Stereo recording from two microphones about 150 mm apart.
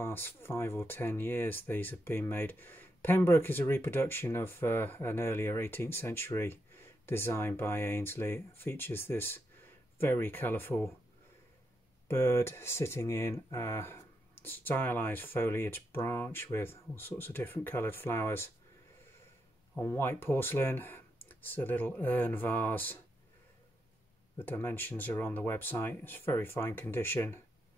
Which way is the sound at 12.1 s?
15° left (ahead or behind).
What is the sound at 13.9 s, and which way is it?
Speech, 15° left (ahead or behind).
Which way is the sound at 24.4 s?
15° left (ahead or behind).